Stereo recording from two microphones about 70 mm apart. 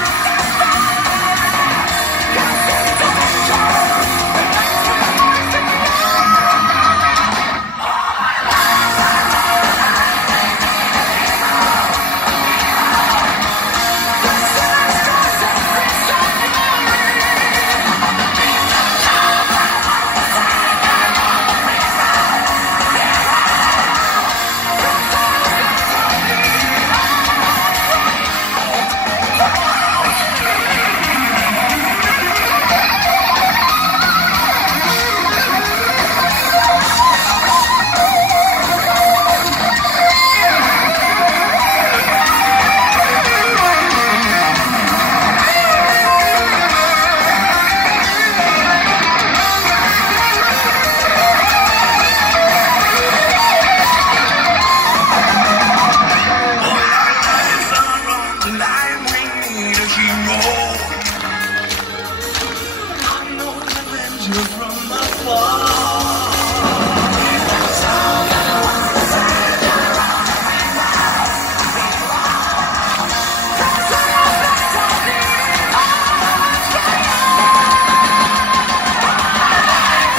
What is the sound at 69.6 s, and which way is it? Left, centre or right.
Music, left.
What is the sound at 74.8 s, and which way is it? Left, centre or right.
Music, left.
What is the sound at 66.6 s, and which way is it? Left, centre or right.
Music, left.